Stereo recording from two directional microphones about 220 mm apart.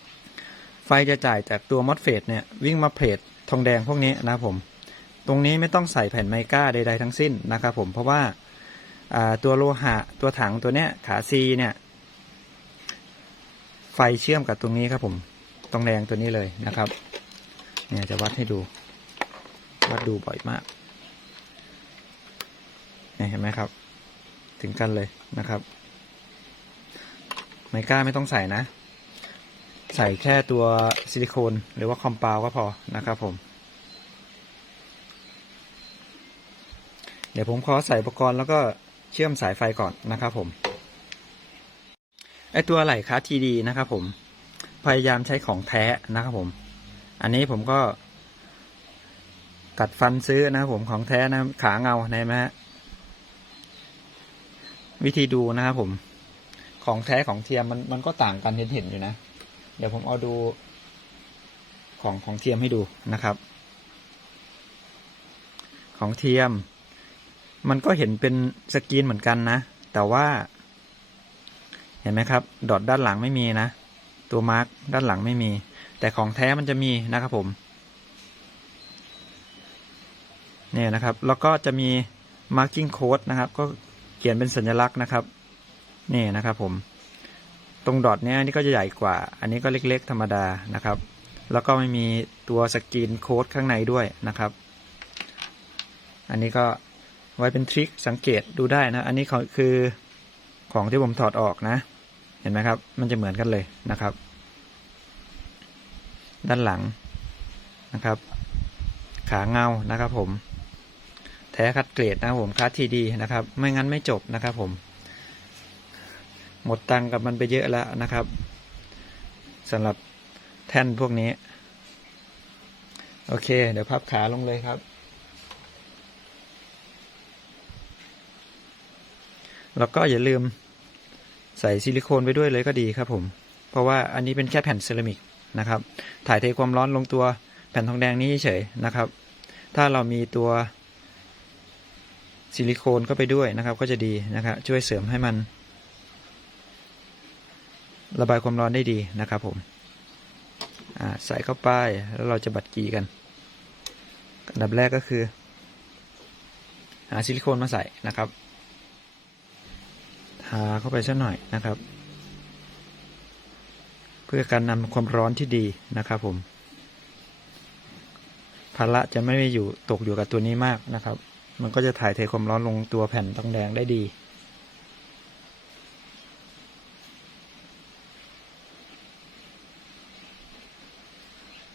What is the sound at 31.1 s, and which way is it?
Speech, 15° left (ahead or behind).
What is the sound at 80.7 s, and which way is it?
Speech, 5° right (ahead or behind).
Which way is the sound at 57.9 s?
30° left (ahead or behind).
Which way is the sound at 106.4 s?
Centre (ahead or behind).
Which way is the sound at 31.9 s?
10° right (ahead or behind).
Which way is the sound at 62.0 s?
30° left (ahead or behind).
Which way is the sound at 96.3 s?
10° left (ahead or behind).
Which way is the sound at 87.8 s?
10° right (ahead or behind).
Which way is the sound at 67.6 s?
10° right (ahead or behind).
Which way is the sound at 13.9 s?
15° left (ahead or behind).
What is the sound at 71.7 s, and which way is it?
A man's voice, 10° right (ahead or behind).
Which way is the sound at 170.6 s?
15° right (ahead or behind).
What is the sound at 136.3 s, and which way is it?
Speech, centre (ahead or behind).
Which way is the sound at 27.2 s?
10° left (ahead or behind).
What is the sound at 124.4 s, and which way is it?
A man's voice, 45° left (ahead or behind).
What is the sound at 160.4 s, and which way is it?
Speech, centre (ahead or behind).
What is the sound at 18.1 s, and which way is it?
Speech, 10° left (ahead or behind).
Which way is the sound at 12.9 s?
15° left (ahead or behind).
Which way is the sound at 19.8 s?
15° left (ahead or behind).